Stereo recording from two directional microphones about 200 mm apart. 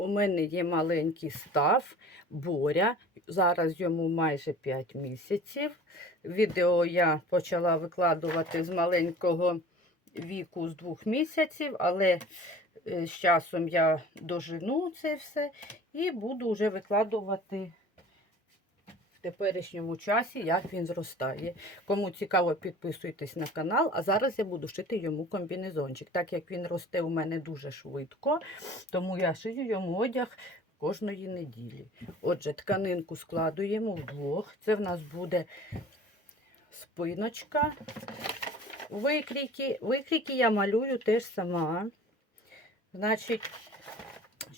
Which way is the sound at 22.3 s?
55° left (ahead or behind).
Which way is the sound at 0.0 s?
45° left (ahead or behind).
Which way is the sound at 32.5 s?
45° left (ahead or behind).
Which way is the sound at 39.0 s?
55° left (ahead or behind).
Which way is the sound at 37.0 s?
45° left (ahead or behind).